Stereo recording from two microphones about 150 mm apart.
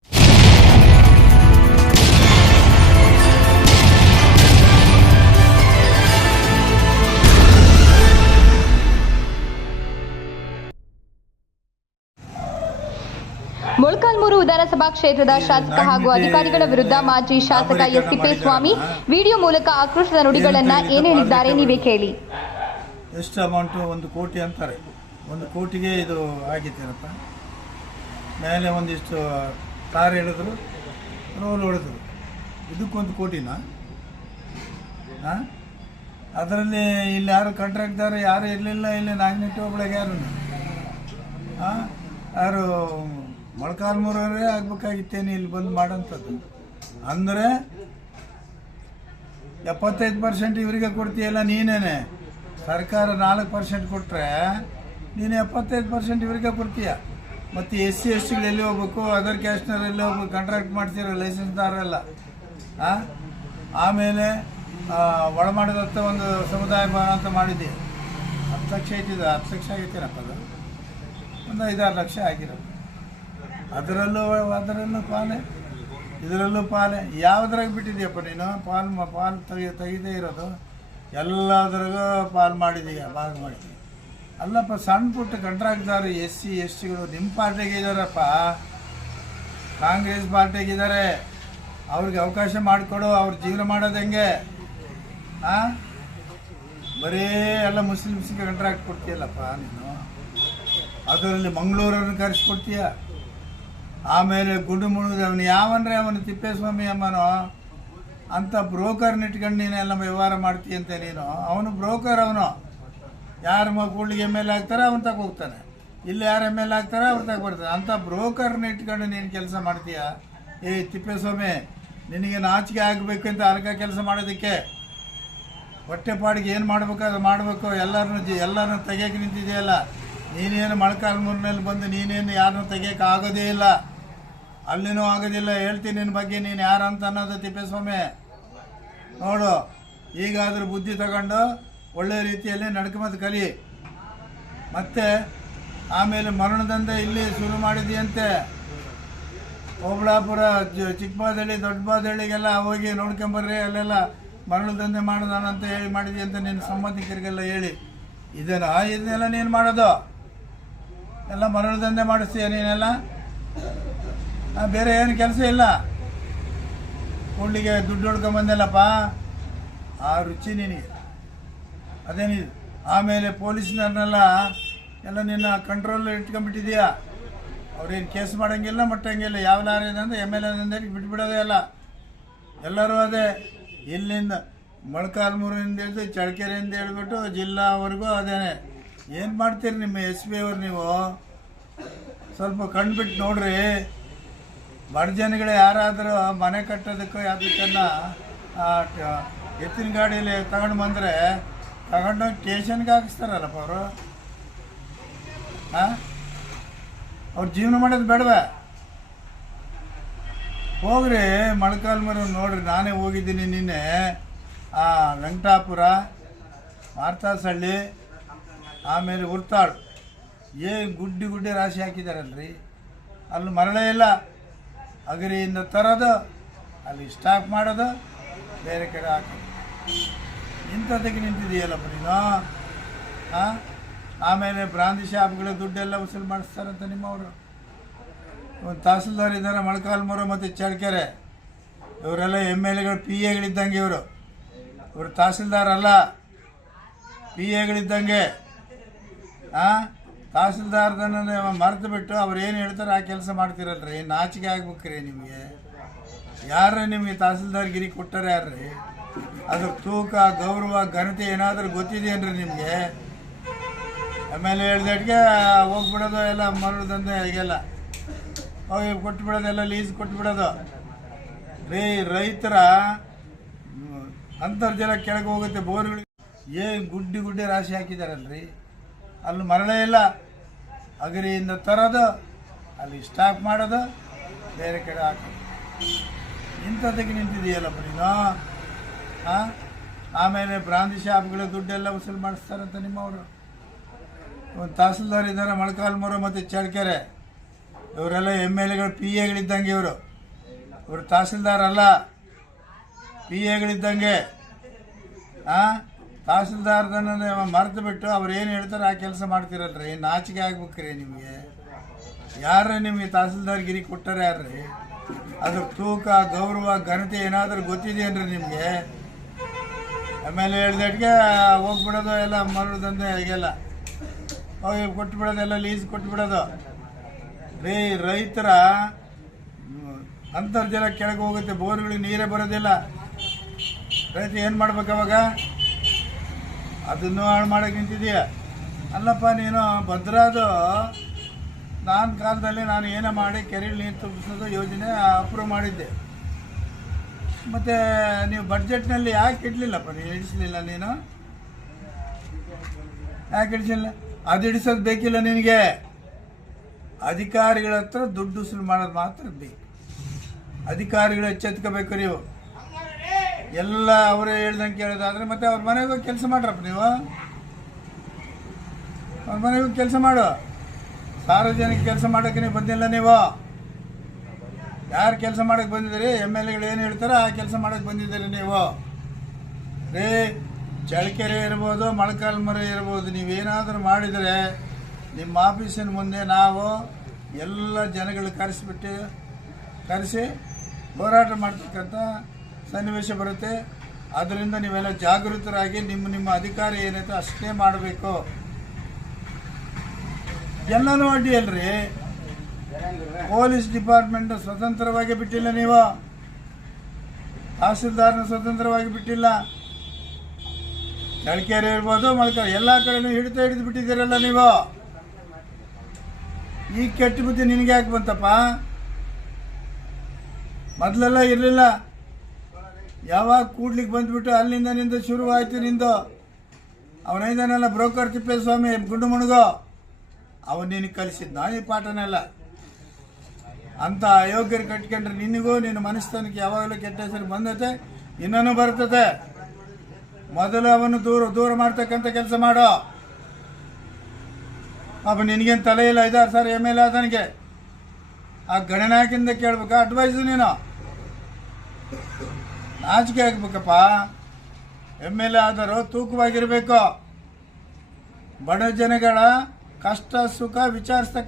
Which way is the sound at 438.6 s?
10° right (ahead or behind).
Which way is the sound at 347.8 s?
Centre (ahead or behind).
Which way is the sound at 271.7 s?
5° right (ahead or behind).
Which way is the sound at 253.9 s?
5° right (ahead or behind).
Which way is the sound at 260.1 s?
5° right (ahead or behind).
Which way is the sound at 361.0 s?
40° right (ahead or behind).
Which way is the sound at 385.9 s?
5° right (ahead or behind).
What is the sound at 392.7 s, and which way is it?
A man's voice, centre (ahead or behind).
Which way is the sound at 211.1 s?
10° right (ahead or behind).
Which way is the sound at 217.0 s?
5° right (ahead or behind).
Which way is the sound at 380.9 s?
10° right (ahead or behind).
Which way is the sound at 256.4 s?
5° right (ahead or behind).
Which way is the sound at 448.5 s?
5° right (ahead or behind).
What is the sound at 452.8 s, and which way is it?
Speech, centre (ahead or behind).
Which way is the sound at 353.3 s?
5° right (ahead or behind).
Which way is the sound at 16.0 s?
25° left (ahead or behind).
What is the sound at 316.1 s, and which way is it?
A man's voice, 5° right (ahead or behind).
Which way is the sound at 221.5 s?
5° right (ahead or behind).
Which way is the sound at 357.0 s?
10° right (ahead or behind).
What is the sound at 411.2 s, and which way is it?
A man's voice, 5° right (ahead or behind).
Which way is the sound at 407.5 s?
5° right (ahead or behind).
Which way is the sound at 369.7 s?
5° right (ahead or behind).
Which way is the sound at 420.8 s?
5° right (ahead or behind).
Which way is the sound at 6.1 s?
Centre (ahead or behind).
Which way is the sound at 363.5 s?
5° right (ahead or behind).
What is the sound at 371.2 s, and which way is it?
A man's voice, 5° right (ahead or behind).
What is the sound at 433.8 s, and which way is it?
A man's voice, 5° right (ahead or behind).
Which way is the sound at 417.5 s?
5° right (ahead or behind).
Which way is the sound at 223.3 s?
5° right (ahead or behind).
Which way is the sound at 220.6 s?
Centre (ahead or behind).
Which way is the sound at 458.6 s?
10° right (ahead or behind).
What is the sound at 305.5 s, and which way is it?
A man's voice, 5° right (ahead or behind).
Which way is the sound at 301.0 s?
5° right (ahead or behind).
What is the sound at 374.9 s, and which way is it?
A man's voice, centre (ahead or behind).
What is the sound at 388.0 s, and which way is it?
A man's voice, 5° right (ahead or behind).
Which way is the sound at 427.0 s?
5° right (ahead or behind).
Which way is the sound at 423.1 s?
5° right (ahead or behind).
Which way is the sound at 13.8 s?
25° left (ahead or behind).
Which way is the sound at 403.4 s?
5° right (ahead or behind).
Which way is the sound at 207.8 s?
5° right (ahead or behind).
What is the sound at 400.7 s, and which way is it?
A man's voice, 5° right (ahead or behind).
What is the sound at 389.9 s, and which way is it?
A man's voice, centre (ahead or behind).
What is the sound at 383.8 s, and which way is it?
A man's voice, 10° right (ahead or behind).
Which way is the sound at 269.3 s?
5° right (ahead or behind).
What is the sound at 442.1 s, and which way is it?
Speech, 10° right (ahead or behind).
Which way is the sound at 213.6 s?
5° right (ahead or behind).